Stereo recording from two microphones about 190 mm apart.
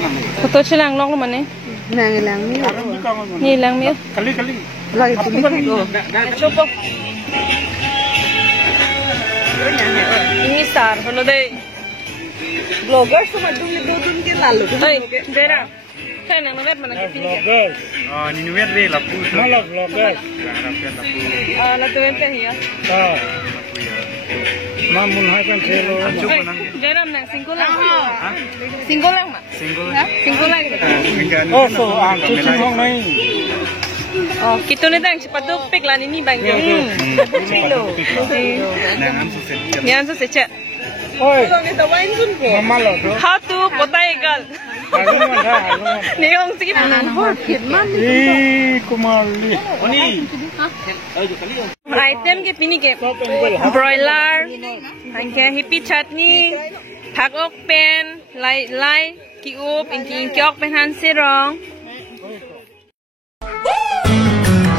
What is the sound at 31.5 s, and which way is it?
A woman's voice, 10° left (ahead or behind).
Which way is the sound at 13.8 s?
55° right (ahead or behind).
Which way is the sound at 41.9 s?
60° right (ahead or behind).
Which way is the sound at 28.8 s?
15° left (ahead or behind).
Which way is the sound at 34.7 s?
Centre (ahead or behind).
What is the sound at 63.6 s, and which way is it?
Music, centre (ahead or behind).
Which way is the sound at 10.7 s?
5° right (ahead or behind).